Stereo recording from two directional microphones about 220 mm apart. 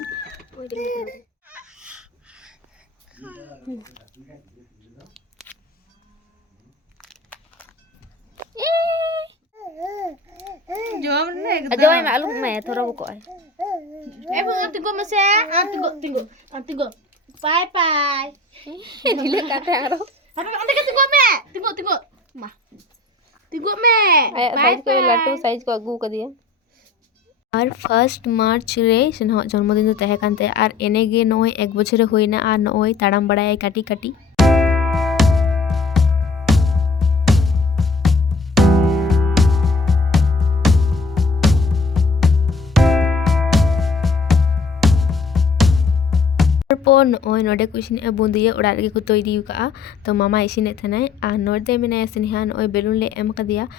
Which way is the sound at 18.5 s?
25° right (ahead or behind).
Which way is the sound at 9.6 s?
15° right (ahead or behind).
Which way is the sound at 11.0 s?
45° right (ahead or behind).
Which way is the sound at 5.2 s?
Centre (ahead or behind).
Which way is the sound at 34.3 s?
Centre (ahead or behind).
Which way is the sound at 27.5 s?
50° left (ahead or behind).